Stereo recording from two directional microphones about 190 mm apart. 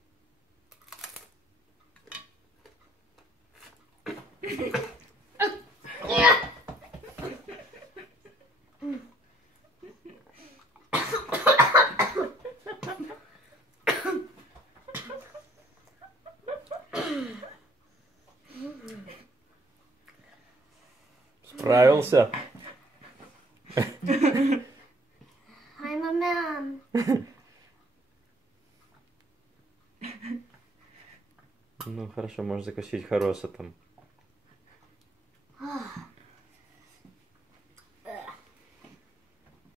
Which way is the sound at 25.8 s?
Centre (ahead or behind).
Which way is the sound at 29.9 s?
35° right (ahead or behind).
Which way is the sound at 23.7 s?
15° right (ahead or behind).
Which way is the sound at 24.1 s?
35° right (ahead or behind).